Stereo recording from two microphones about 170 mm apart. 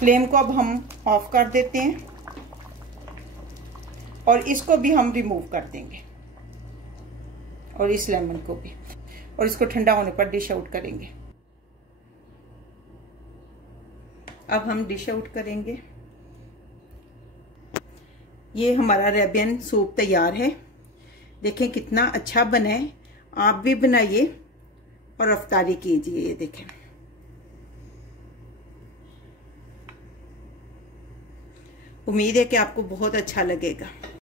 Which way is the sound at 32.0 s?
45° left (ahead or behind).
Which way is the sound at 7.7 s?
50° right (ahead or behind).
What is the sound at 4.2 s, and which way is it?
A woman's voice, 50° right (ahead or behind).